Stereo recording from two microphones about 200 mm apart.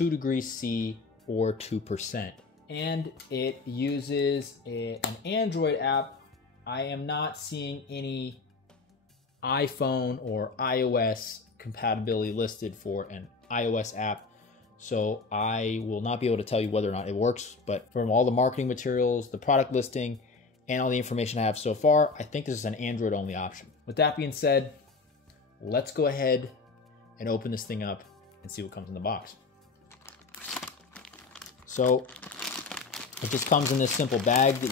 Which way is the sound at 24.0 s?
55° left (ahead or behind).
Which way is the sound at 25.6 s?
50° left (ahead or behind).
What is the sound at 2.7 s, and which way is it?
Speech, 55° left (ahead or behind).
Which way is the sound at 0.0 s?
45° left (ahead or behind).